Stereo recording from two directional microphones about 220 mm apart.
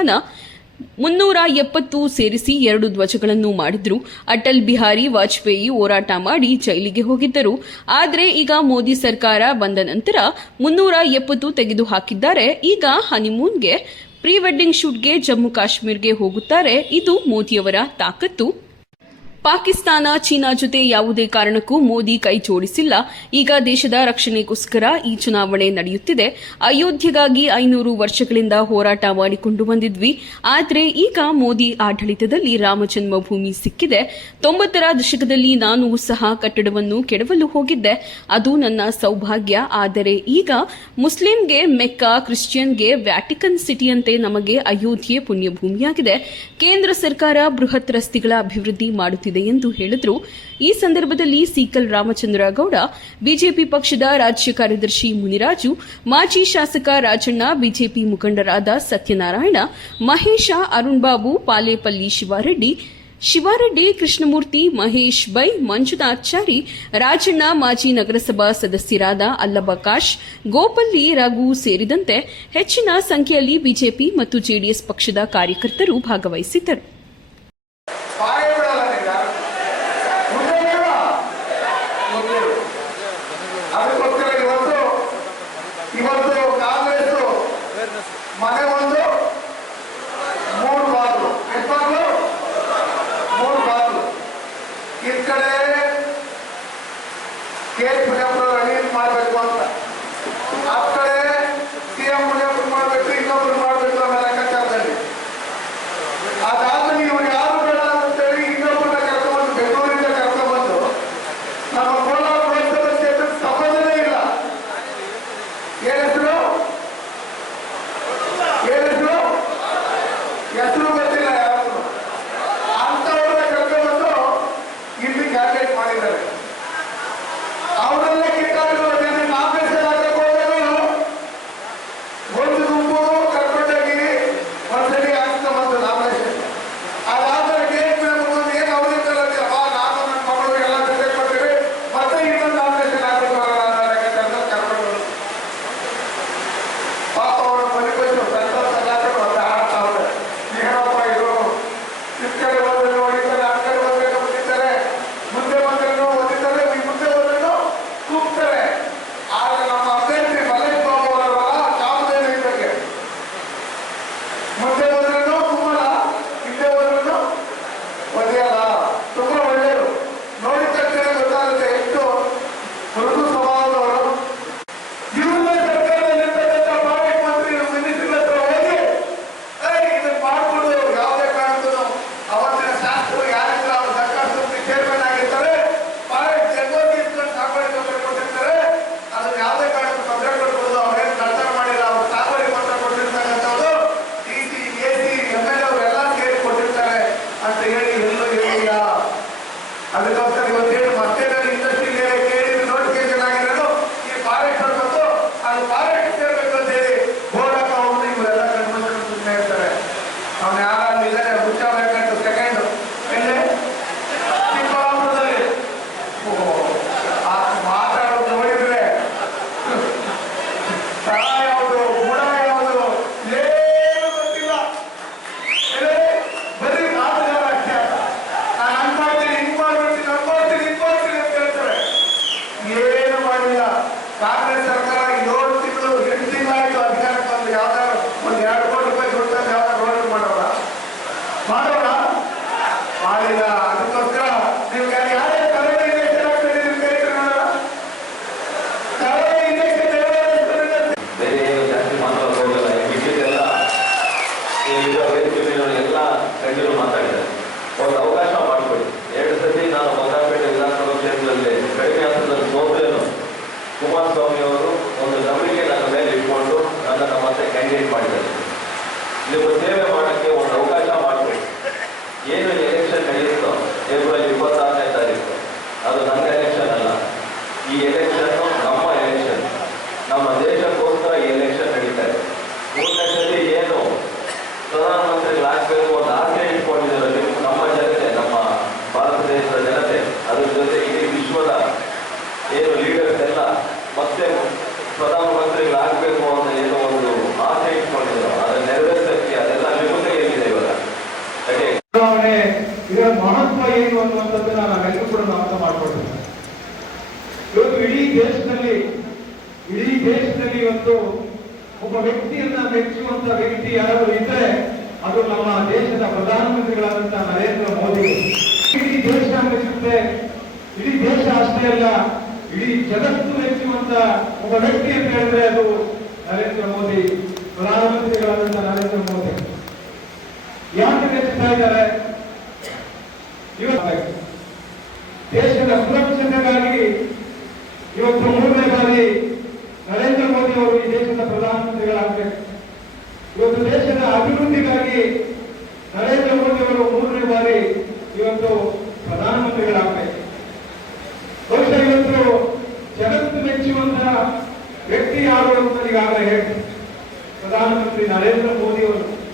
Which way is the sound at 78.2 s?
Centre (ahead or behind).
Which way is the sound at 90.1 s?
Centre (ahead or behind).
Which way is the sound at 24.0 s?
10° left (ahead or behind).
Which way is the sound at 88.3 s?
Centre (ahead or behind).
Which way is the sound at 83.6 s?
Centre (ahead or behind).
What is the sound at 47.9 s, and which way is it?
A woman's voice, 15° left (ahead or behind).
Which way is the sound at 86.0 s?
Centre (ahead or behind).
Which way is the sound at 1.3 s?
10° left (ahead or behind).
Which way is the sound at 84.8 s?
15° left (ahead or behind).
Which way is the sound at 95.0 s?
Centre (ahead or behind).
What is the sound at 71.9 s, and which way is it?
A woman's voice, 15° left (ahead or behind).